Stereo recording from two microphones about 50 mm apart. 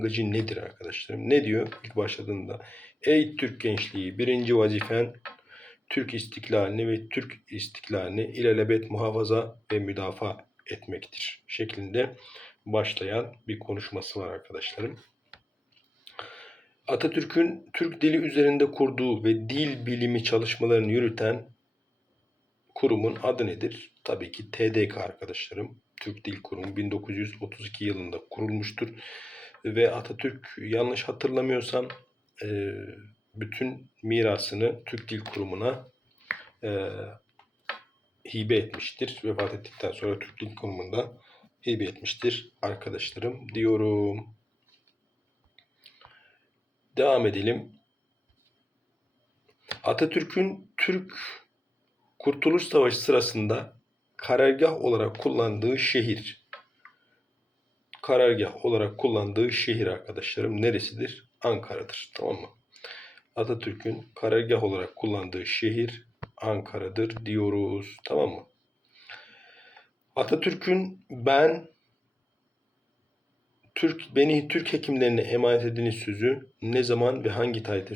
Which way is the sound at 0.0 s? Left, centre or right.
Left.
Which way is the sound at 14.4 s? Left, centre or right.
Left.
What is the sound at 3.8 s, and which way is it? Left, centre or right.
Speech, centre.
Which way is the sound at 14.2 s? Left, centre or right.
Centre.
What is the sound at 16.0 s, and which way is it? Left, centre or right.
Speech, left.